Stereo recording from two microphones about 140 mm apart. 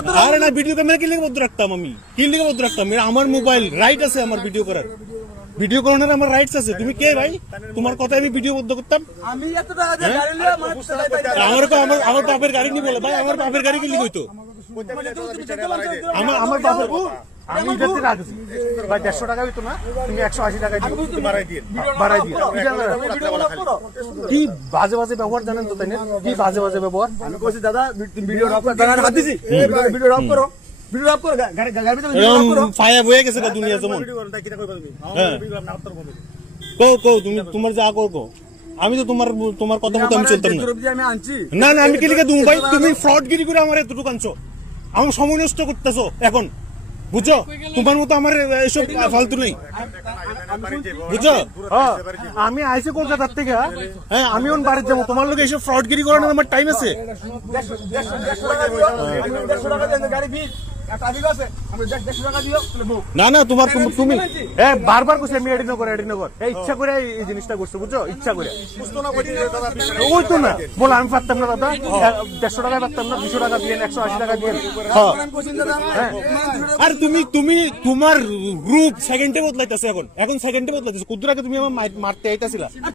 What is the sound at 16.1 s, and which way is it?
A man's voice, 55° right (ahead or behind).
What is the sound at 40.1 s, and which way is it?
Speech, 65° right (ahead or behind).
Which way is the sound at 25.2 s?
25° right (ahead or behind).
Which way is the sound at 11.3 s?
55° right (ahead or behind).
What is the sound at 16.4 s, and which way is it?
A man's voice, 35° right (ahead or behind).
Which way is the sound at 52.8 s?
25° right (ahead or behind).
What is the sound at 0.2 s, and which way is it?
A man's voice, 55° right (ahead or behind).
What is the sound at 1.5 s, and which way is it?
Speech, 55° right (ahead or behind).